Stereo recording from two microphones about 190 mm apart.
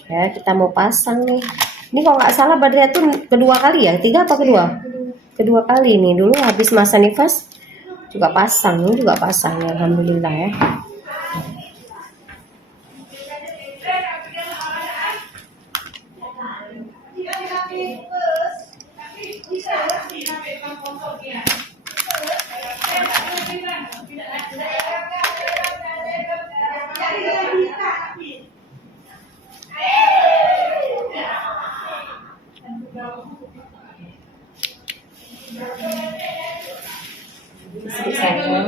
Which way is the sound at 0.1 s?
15° right (ahead or behind).